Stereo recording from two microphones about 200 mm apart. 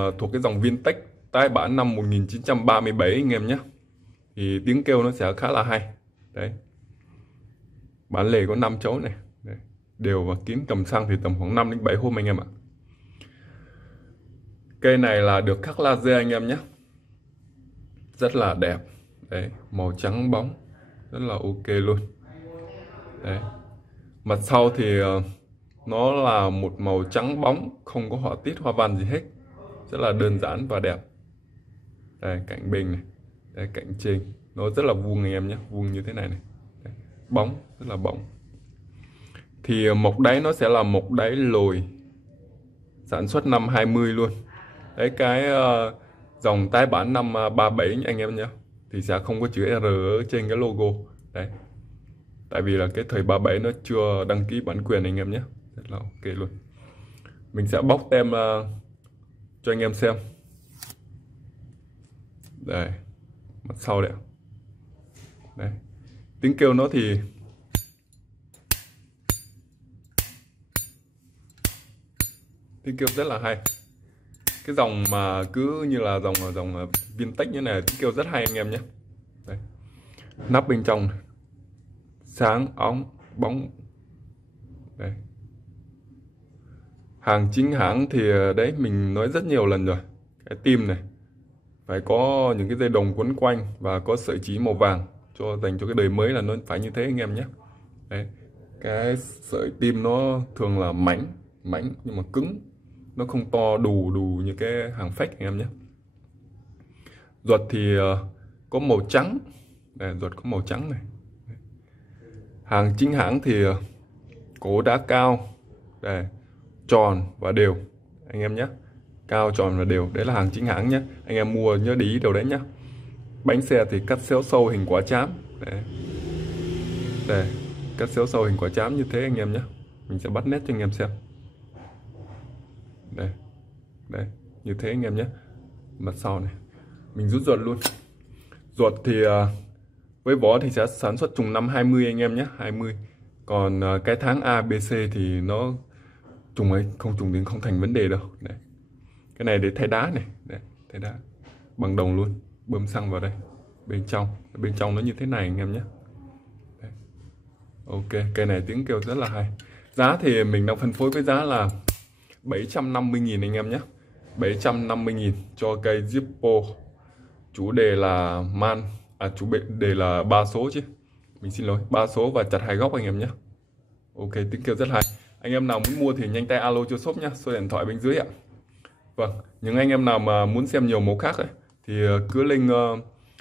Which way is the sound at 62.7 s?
5° right (ahead or behind).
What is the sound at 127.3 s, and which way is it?
Speech, 5° right (ahead or behind).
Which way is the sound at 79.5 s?
5° right (ahead or behind).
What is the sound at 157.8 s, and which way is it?
Speech, 10° right (ahead or behind).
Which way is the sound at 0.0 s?
5° right (ahead or behind).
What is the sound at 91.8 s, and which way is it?
A man's voice, 10° right (ahead or behind).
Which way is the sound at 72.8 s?
5° right (ahead or behind).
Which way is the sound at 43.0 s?
5° right (ahead or behind).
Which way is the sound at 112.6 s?
5° right (ahead or behind).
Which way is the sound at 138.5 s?
10° right (ahead or behind).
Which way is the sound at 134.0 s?
5° right (ahead or behind).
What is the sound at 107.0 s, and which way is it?
Speech, 5° right (ahead or behind).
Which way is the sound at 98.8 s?
20° right (ahead or behind).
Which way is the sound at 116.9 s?
Centre (ahead or behind).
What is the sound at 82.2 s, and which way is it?
Speech, 10° right (ahead or behind).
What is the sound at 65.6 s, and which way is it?
A man's voice, 5° right (ahead or behind).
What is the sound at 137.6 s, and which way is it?
Cutlery, 15° right (ahead or behind).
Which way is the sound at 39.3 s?
5° right (ahead or behind).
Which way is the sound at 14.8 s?
5° right (ahead or behind).